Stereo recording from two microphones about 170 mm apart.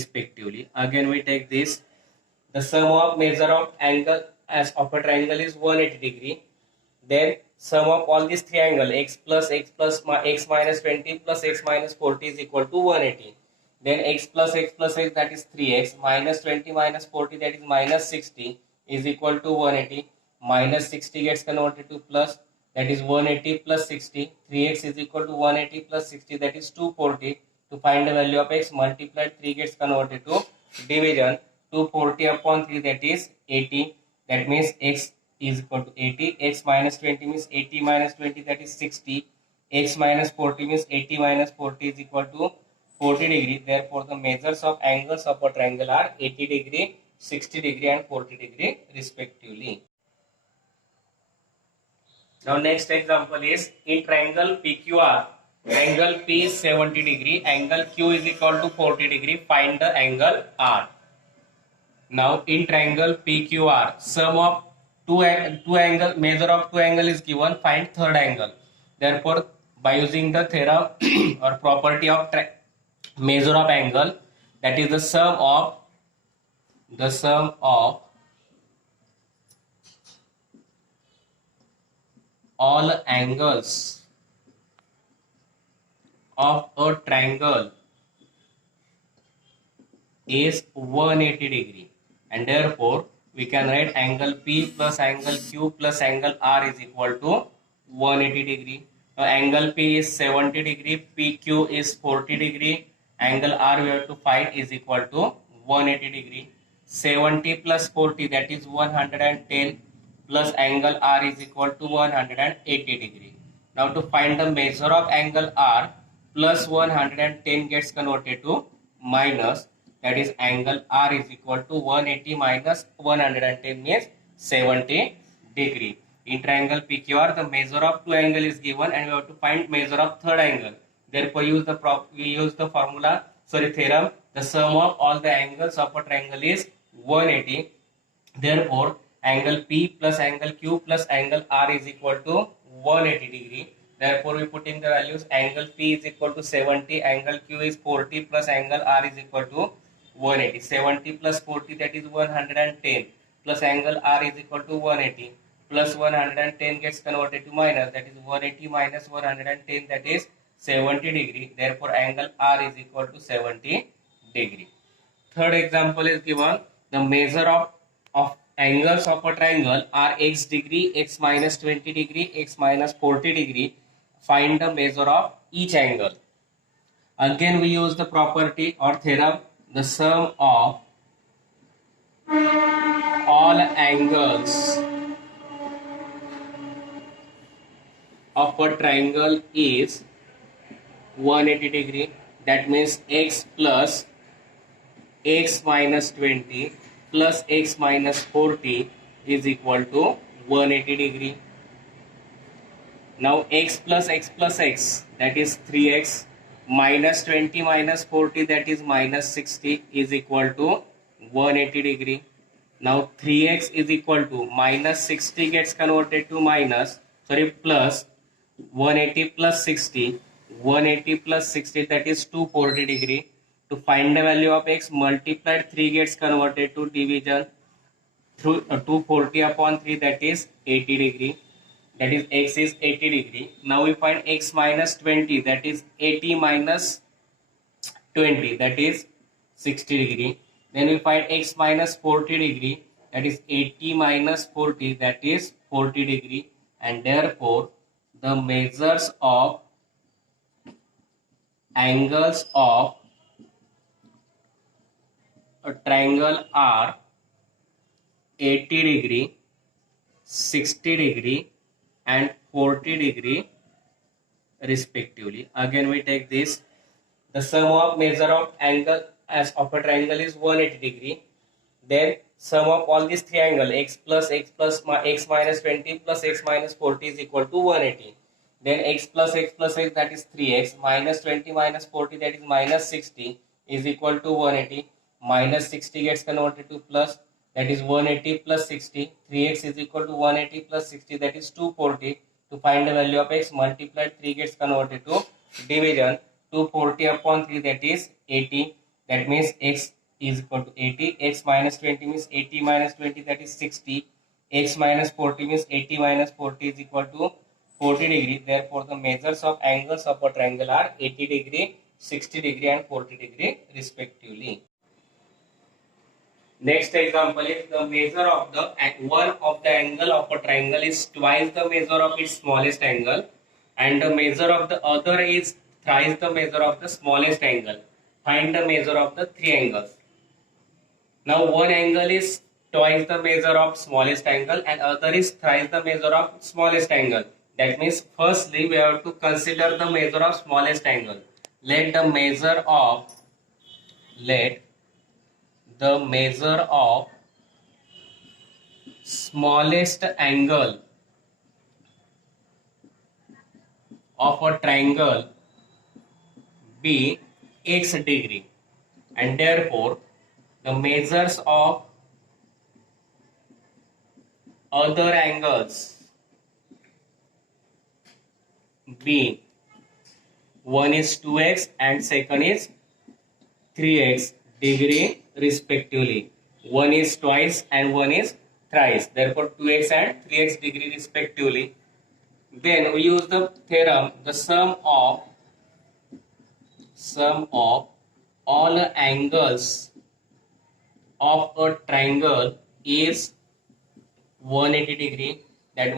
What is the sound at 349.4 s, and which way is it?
Speech, 40° right (ahead or behind).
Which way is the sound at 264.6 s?
40° right (ahead or behind).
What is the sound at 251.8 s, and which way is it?
Speech, 40° right (ahead or behind).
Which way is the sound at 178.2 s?
35° right (ahead or behind).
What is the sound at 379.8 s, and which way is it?
Speech, 35° right (ahead or behind).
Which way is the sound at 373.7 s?
40° right (ahead or behind).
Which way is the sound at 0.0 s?
35° right (ahead or behind).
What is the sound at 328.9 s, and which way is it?
Speech, 40° right (ahead or behind).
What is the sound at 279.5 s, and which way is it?
Speech, 40° right (ahead or behind).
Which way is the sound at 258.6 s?
40° right (ahead or behind).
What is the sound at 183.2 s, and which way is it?
A man's voice, 45° right (ahead or behind).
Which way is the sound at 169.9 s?
40° right (ahead or behind).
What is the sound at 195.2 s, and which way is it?
Speech, 45° right (ahead or behind).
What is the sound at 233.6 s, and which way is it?
Speech, 45° right (ahead or behind).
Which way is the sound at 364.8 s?
45° right (ahead or behind).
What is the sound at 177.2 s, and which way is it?
A man's voice, 50° right (ahead or behind).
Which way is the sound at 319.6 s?
40° right (ahead or behind).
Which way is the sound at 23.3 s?
40° right (ahead or behind).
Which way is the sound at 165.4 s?
55° right (ahead or behind).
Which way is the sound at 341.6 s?
35° right (ahead or behind).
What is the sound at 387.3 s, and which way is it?
Speech, 35° right (ahead or behind).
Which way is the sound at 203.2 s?
45° right (ahead or behind).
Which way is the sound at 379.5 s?
50° right (ahead or behind).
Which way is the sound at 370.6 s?
40° right (ahead or behind).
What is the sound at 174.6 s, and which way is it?
Speech, 60° right (ahead or behind).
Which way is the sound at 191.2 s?
50° right (ahead or behind).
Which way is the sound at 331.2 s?
45° right (ahead or behind).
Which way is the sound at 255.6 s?
40° right (ahead or behind).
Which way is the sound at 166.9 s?
55° right (ahead or behind).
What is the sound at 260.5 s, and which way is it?
Speech, 40° right (ahead or behind).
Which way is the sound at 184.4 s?
25° right (ahead or behind).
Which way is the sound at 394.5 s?
35° right (ahead or behind).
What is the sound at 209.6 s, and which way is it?
Speech, 50° right (ahead or behind).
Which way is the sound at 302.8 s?
35° right (ahead or behind).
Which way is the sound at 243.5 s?
45° right (ahead or behind).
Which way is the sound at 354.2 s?
40° right (ahead or behind).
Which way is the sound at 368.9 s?
40° right (ahead or behind).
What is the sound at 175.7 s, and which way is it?
Speech, 65° right (ahead or behind).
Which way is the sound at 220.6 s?
50° right (ahead or behind).